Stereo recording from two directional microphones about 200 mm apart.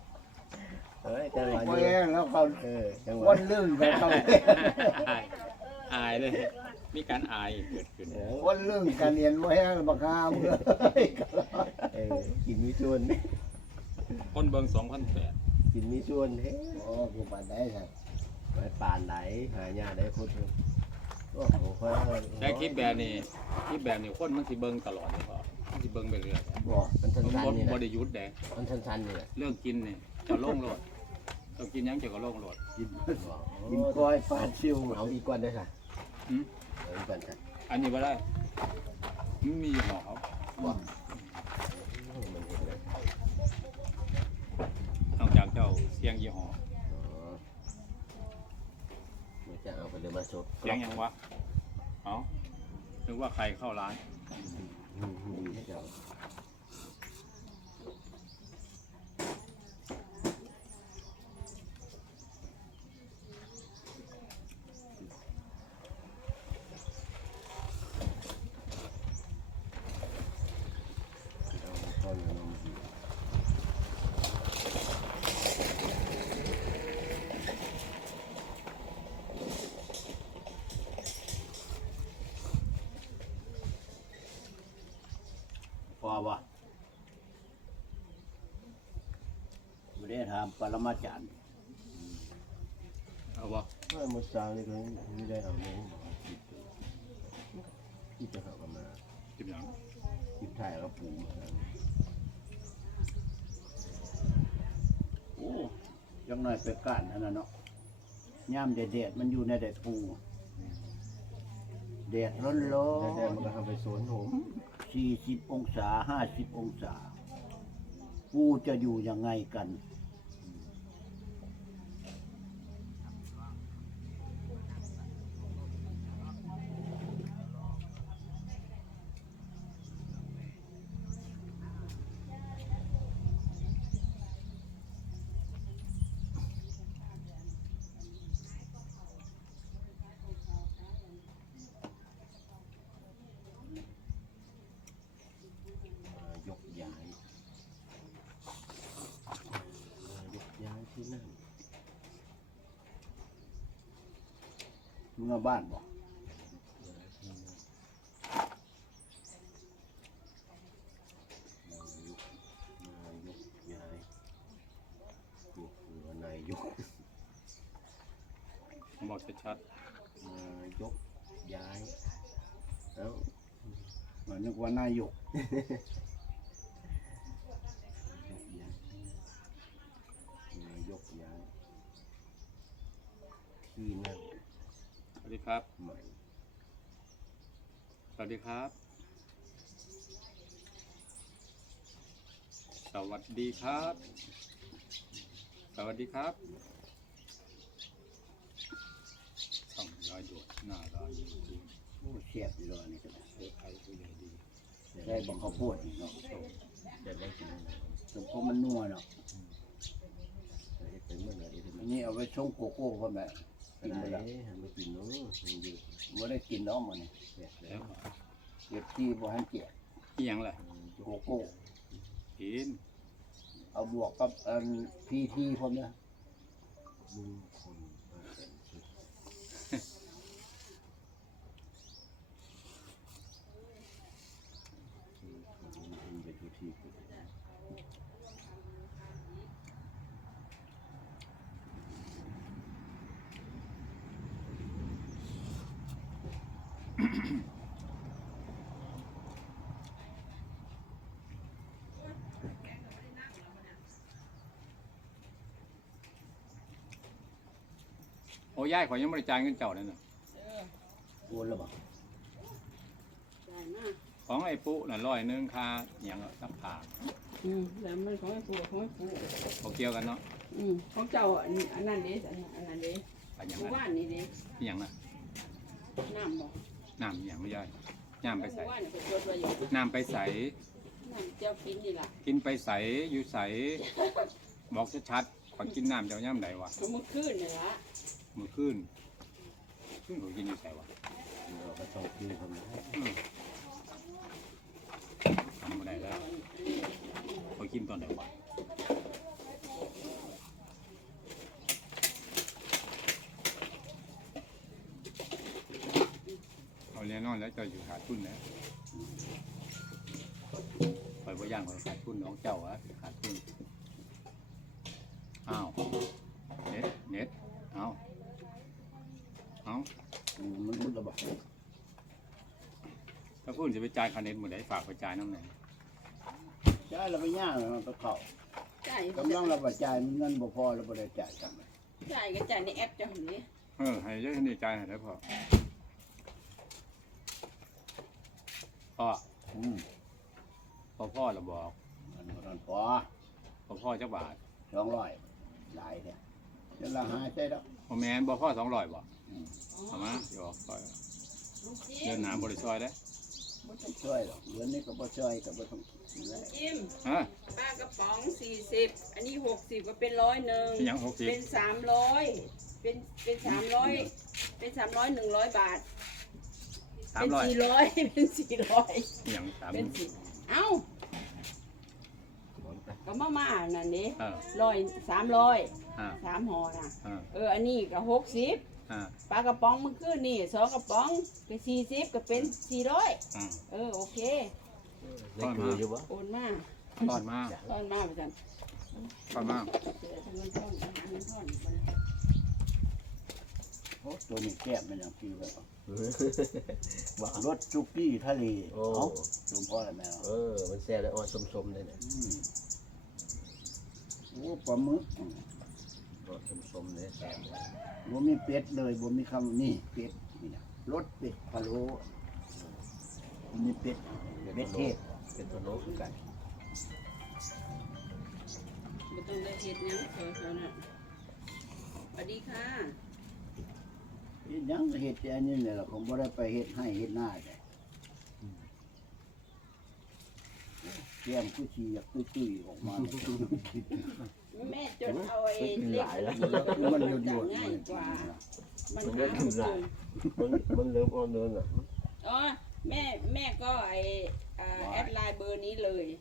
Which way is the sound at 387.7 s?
35° left (ahead or behind).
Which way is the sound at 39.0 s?
25° right (ahead or behind).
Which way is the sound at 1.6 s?
10° left (ahead or behind).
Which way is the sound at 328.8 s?
40° left (ahead or behind).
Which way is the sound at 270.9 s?
50° left (ahead or behind).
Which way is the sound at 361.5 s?
50° left (ahead or behind).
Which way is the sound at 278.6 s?
35° left (ahead or behind).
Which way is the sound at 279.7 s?
Centre (ahead or behind).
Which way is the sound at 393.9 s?
55° left (ahead or behind).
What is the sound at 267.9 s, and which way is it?
Speech, 40° left (ahead or behind).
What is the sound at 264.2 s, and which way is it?
Speech, centre (ahead or behind).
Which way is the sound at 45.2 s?
Centre (ahead or behind).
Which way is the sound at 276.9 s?
Centre (ahead or behind).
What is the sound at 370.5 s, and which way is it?
Typing, 30° left (ahead or behind).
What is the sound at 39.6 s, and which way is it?
Speech, centre (ahead or behind).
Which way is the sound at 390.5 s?
35° left (ahead or behind).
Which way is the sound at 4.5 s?
Centre (ahead or behind).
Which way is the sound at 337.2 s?
50° left (ahead or behind).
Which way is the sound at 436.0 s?
5° right (ahead or behind).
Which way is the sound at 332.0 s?
30° left (ahead or behind).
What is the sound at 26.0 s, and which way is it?
Speech, centre (ahead or behind).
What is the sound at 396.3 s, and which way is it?
Speech, 5° right (ahead or behind).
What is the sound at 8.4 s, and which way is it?
A man's voice, 10° left (ahead or behind).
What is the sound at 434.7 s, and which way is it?
Speech, 35° left (ahead or behind).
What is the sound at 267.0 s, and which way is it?
Speech, 20° left (ahead or behind).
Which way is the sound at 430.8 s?
55° left (ahead or behind).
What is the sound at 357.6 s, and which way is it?
Speech, 50° left (ahead or behind).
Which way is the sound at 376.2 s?
25° left (ahead or behind).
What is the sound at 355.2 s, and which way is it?
Speech, 10° left (ahead or behind).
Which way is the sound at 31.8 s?
Centre (ahead or behind).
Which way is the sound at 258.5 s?
Centre (ahead or behind).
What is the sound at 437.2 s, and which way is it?
Speech, 30° left (ahead or behind).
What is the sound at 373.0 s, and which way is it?
Speech, 25° left (ahead or behind).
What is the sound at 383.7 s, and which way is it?
A woman's voice, 30° left (ahead or behind).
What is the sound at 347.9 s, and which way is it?
Speech, centre (ahead or behind).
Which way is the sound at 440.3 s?
10° left (ahead or behind).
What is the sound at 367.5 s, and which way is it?
Speech, 50° left (ahead or behind).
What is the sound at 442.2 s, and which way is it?
Speech, 30° left (ahead or behind).